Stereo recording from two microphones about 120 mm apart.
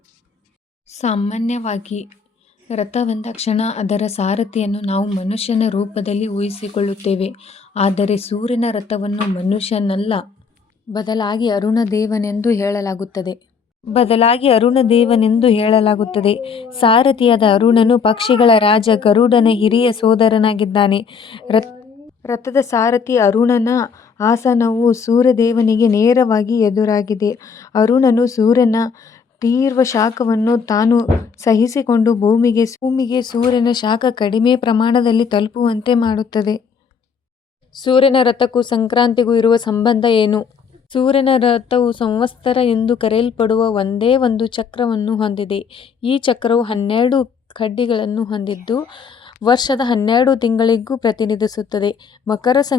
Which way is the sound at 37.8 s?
45° left (ahead or behind).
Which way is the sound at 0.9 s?
65° left (ahead or behind).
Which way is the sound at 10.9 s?
35° left (ahead or behind).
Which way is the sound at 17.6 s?
45° left (ahead or behind).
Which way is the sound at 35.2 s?
40° left (ahead or behind).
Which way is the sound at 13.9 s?
55° left (ahead or behind).